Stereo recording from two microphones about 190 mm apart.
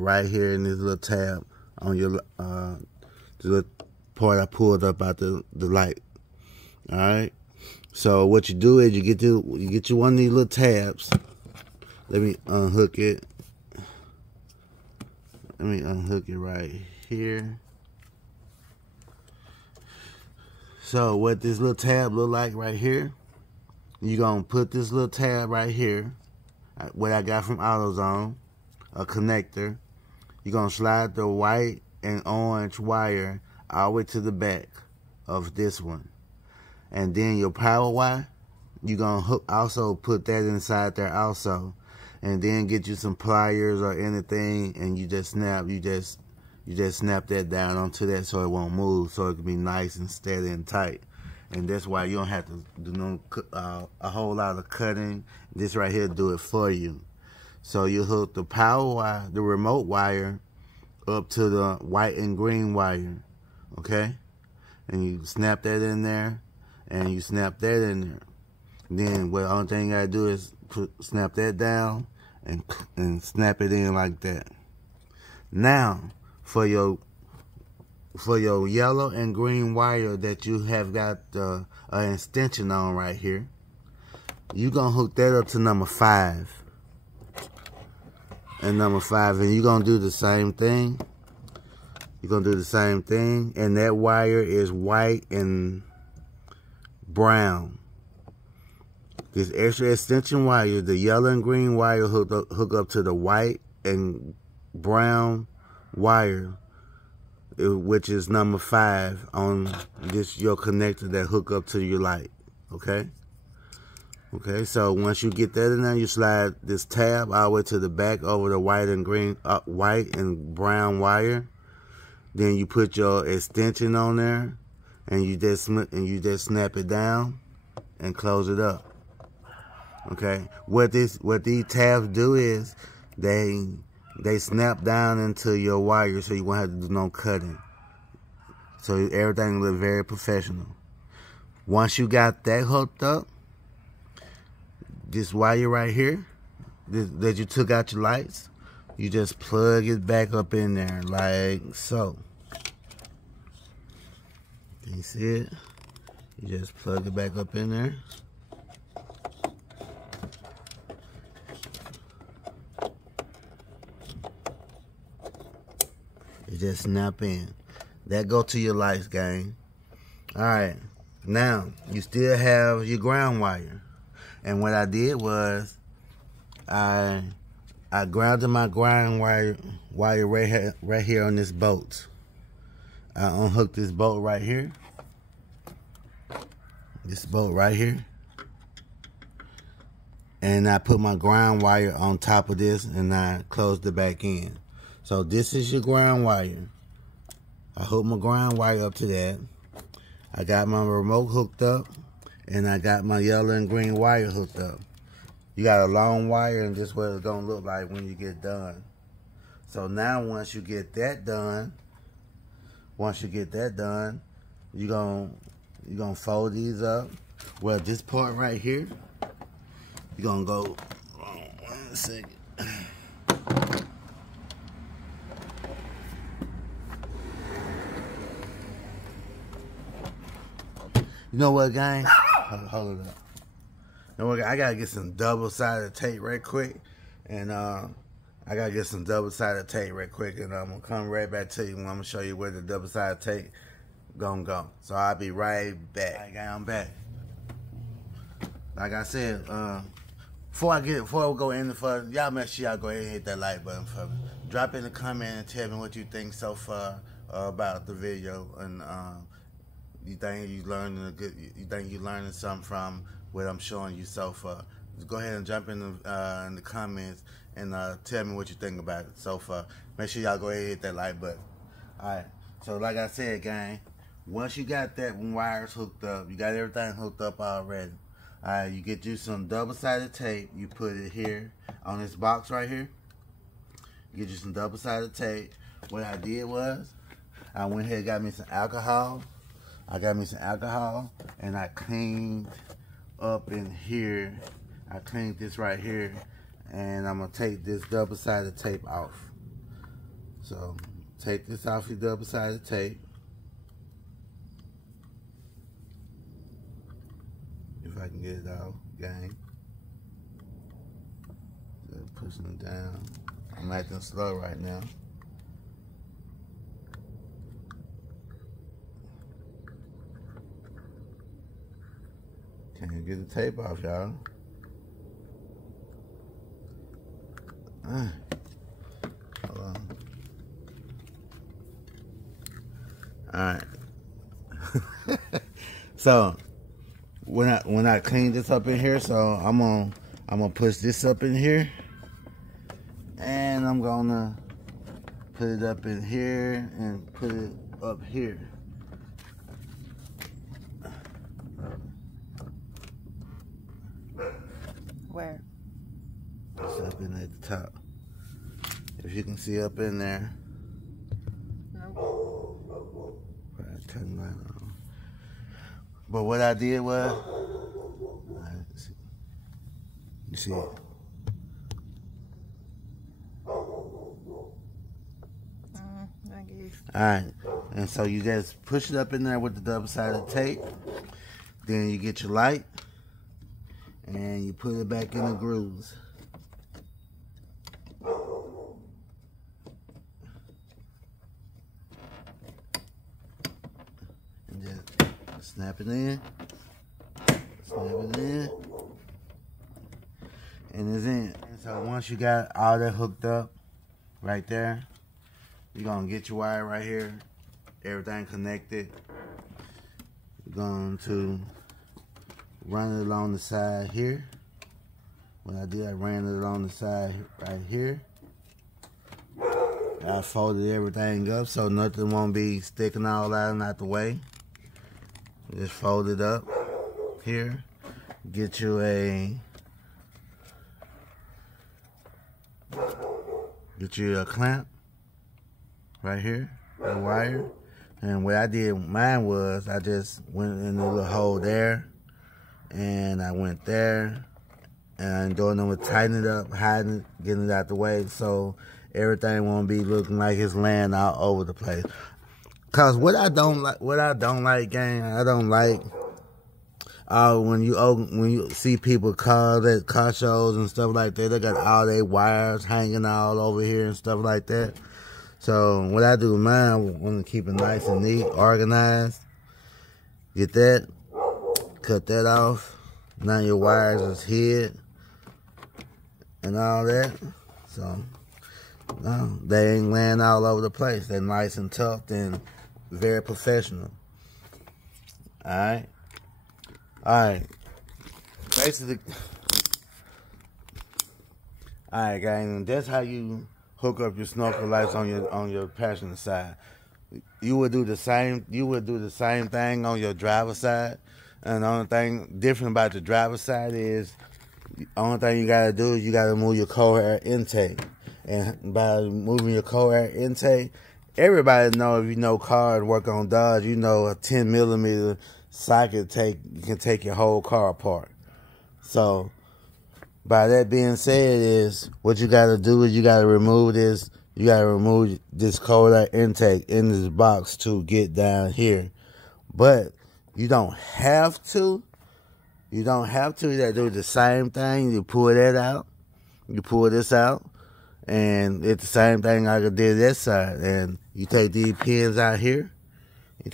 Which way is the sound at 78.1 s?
15° right (ahead or behind).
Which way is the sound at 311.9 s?
20° right (ahead or behind).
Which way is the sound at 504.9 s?
10° left (ahead or behind).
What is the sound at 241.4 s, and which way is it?
Speech, centre (ahead or behind).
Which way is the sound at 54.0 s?
5° right (ahead or behind).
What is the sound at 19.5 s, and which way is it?
Rub, 30° right (ahead or behind).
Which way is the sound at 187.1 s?
55° right (ahead or behind).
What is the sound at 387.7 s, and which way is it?
Bow-wow, 15° left (ahead or behind).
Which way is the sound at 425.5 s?
Centre (ahead or behind).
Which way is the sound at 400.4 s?
5° right (ahead or behind).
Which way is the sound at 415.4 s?
25° right (ahead or behind).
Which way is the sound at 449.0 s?
10° left (ahead or behind).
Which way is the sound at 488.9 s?
Centre (ahead or behind).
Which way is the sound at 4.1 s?
40° right (ahead or behind).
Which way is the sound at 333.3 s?
Centre (ahead or behind).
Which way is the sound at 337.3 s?
40° right (ahead or behind).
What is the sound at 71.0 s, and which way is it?
Speech, 25° right (ahead or behind).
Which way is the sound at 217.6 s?
35° right (ahead or behind).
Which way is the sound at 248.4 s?
5° right (ahead or behind).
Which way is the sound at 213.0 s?
15° right (ahead or behind).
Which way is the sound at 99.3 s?
15° right (ahead or behind).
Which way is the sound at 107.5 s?
15° right (ahead or behind).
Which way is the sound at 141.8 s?
5° right (ahead or behind).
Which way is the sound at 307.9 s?
15° right (ahead or behind).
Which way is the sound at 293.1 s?
10° right (ahead or behind).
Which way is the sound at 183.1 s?
65° right (ahead or behind).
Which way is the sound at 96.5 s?
10° right (ahead or behind).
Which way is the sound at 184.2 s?
35° right (ahead or behind).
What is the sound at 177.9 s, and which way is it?
Speech, 15° right (ahead or behind).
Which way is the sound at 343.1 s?
15° right (ahead or behind).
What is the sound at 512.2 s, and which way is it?
Speech, 10° left (ahead or behind).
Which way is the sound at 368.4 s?
5° right (ahead or behind).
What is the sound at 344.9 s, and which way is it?
Speech, centre (ahead or behind).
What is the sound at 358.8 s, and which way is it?
Speech, 5° right (ahead or behind).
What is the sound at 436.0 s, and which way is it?
Speech, 10° left (ahead or behind).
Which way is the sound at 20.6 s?
30° right (ahead or behind).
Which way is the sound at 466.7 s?
45° left (ahead or behind).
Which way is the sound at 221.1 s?
40° right (ahead or behind).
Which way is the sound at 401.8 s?
5° right (ahead or behind).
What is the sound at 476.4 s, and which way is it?
Speech, 10° left (ahead or behind).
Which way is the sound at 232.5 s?
35° right (ahead or behind).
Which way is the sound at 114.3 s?
15° right (ahead or behind).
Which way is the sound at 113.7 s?
10° right (ahead or behind).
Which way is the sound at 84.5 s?
25° right (ahead or behind).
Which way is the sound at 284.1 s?
Centre (ahead or behind).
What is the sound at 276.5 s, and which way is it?
Speech, 5° right (ahead or behind).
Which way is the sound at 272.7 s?
10° left (ahead or behind).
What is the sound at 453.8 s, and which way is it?
Speech, 10° left (ahead or behind).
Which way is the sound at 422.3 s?
10° right (ahead or behind).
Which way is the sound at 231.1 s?
25° right (ahead or behind).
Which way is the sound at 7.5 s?
25° right (ahead or behind).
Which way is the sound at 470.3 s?
15° left (ahead or behind).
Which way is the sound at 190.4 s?
45° right (ahead or behind).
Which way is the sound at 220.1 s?
40° right (ahead or behind).